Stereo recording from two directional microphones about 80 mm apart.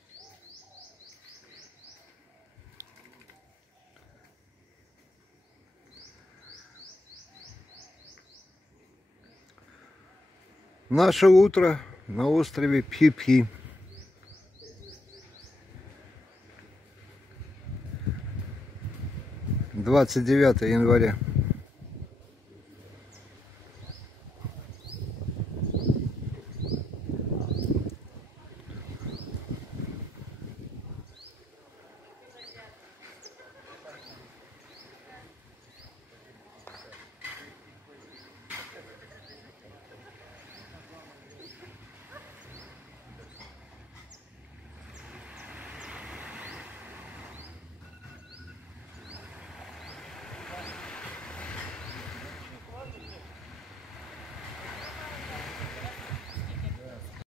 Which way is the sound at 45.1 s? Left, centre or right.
Centre.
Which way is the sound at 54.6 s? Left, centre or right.
Centre.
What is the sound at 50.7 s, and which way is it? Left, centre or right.
Train, centre.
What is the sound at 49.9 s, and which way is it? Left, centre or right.
Vehicle, centre.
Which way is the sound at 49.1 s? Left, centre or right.
Centre.